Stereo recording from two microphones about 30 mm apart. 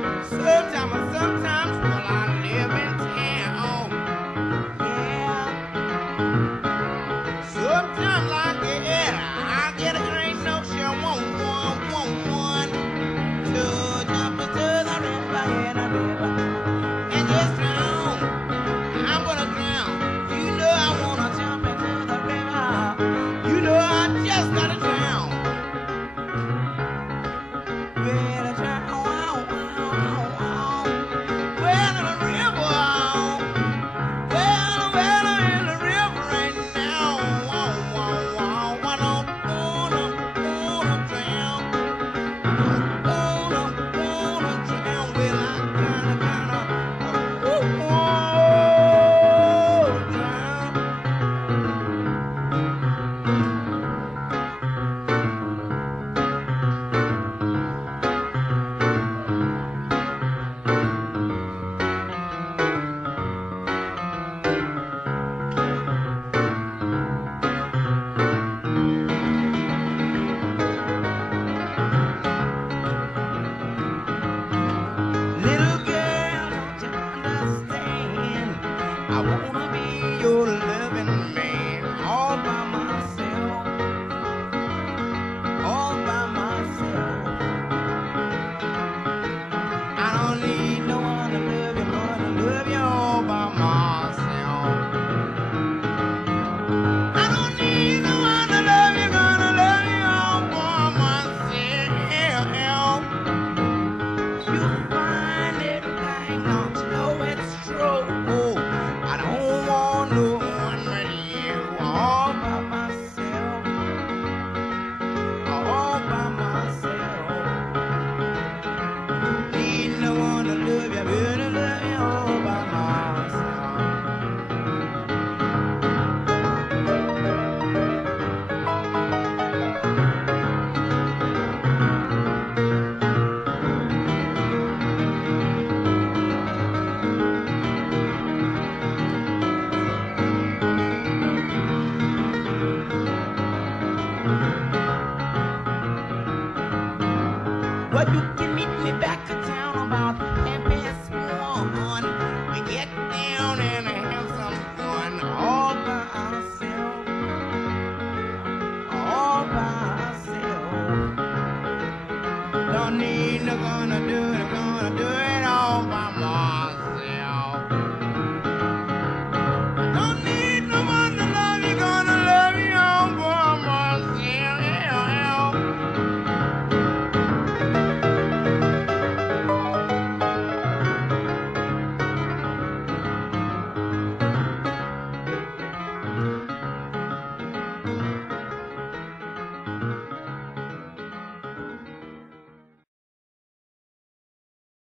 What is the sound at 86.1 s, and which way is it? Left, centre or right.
Music, right.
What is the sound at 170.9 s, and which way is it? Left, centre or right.
Music, right.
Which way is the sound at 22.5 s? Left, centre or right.
Right.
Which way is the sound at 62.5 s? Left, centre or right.
Right.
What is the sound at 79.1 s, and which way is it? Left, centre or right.
Music, right.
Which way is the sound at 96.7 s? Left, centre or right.
Right.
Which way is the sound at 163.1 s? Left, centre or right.
Centre.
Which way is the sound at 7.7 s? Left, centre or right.
Right.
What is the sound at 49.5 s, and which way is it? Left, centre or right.
Music, centre.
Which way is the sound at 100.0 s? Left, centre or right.
Right.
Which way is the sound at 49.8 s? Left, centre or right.
Right.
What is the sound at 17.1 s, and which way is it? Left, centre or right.
Music, right.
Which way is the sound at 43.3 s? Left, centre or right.
Right.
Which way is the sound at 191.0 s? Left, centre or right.
Right.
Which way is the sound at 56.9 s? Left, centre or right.
Right.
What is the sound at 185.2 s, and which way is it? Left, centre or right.
Music, right.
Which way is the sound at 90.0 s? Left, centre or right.
Right.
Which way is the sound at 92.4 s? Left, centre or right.
Right.